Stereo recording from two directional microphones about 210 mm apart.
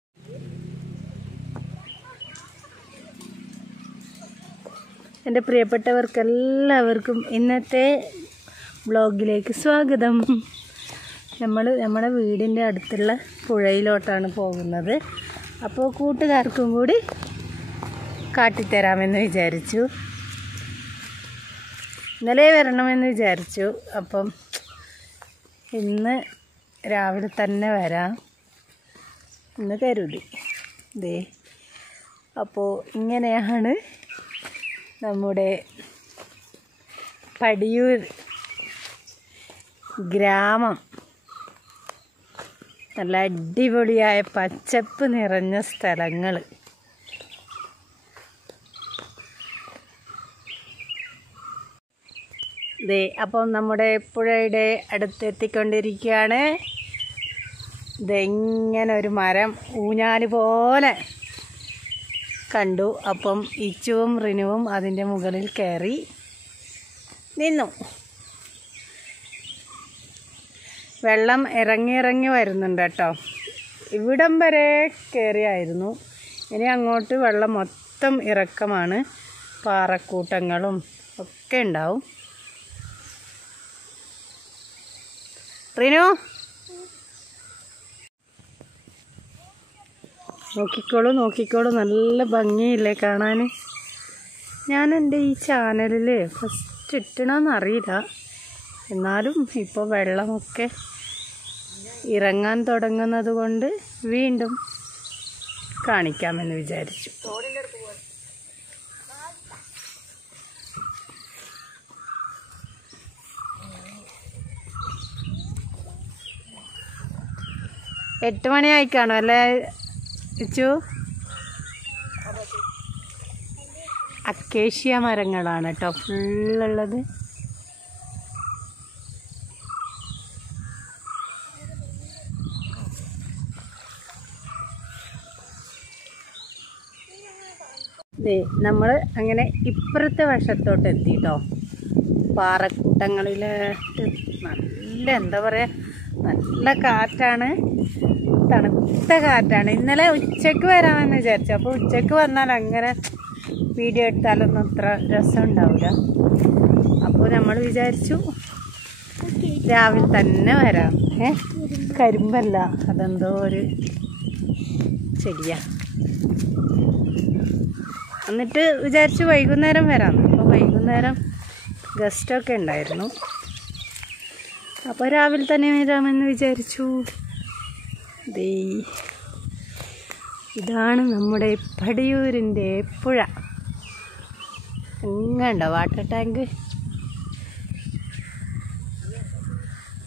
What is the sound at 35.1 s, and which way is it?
Speech, 5° left (ahead or behind).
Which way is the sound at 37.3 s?
5° left (ahead or behind).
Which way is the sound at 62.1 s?
20° right (ahead or behind).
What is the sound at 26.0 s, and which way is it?
Speech, 10° left (ahead or behind).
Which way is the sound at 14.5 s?
10° left (ahead or behind).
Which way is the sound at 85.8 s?
Centre (ahead or behind).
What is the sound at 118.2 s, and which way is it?
Speech, centre (ahead or behind).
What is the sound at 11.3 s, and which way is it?
Speech, 5° left (ahead or behind).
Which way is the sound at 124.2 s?
5° left (ahead or behind).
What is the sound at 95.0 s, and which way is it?
Speech, 5° left (ahead or behind).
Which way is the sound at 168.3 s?
Centre (ahead or behind).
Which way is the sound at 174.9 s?
Centre (ahead or behind).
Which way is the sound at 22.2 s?
5° left (ahead or behind).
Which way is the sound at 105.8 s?
5° left (ahead or behind).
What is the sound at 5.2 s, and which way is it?
Speech, 5° left (ahead or behind).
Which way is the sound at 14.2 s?
20° left (ahead or behind).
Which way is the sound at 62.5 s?
Centre (ahead or behind).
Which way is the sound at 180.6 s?
5° left (ahead or behind).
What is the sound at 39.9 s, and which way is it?
Speech, 5° left (ahead or behind).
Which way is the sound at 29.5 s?
Centre (ahead or behind).